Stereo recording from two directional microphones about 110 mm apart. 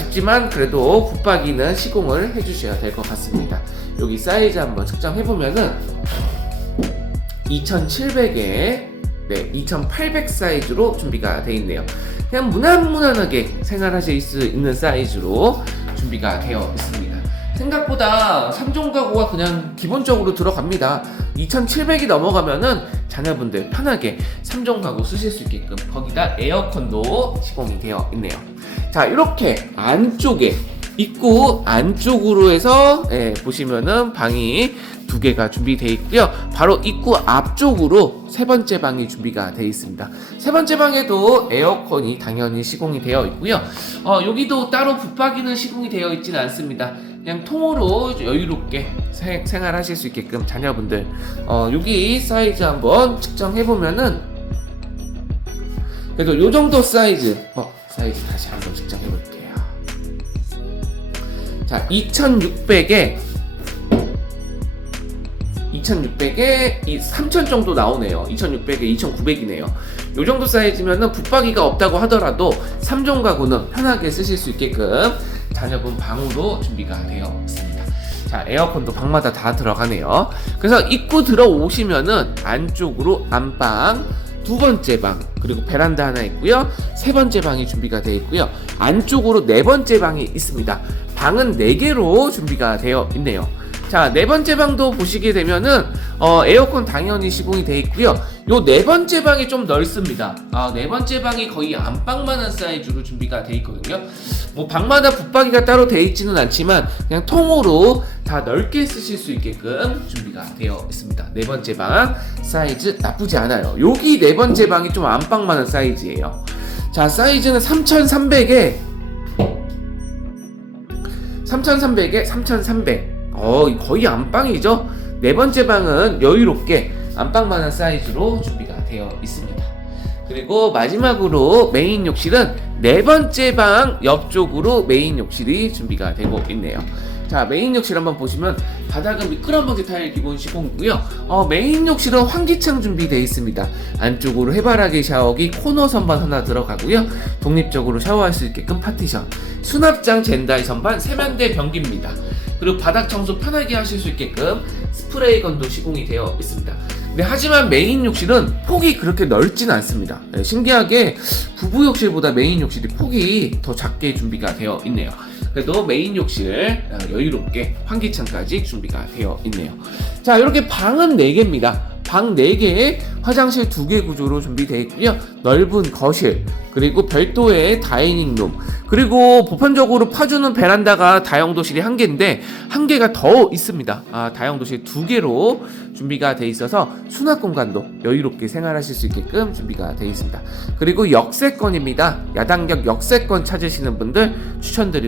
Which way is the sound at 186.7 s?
20° right (ahead or behind).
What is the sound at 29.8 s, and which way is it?
Speech, 70° right (ahead or behind).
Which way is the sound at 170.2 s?
40° right (ahead or behind).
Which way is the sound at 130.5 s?
5° right (ahead or behind).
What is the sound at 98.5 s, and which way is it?
Speech, 50° right (ahead or behind).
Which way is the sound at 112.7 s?
45° right (ahead or behind).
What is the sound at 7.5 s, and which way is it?
Speech, 40° right (ahead or behind).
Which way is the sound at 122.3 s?
15° right (ahead or behind).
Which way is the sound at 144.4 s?
30° right (ahead or behind).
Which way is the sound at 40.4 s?
40° right (ahead or behind).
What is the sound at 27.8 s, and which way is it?
Speech, 25° right (ahead or behind).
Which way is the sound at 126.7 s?
30° right (ahead or behind).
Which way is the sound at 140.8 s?
Centre (ahead or behind).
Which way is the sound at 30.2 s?
45° right (ahead or behind).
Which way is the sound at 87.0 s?
65° right (ahead or behind).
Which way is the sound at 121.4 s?
35° right (ahead or behind).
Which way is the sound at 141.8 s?
25° right (ahead or behind).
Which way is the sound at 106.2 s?
65° right (ahead or behind).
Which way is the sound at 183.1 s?
20° right (ahead or behind).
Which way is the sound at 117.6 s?
40° right (ahead or behind).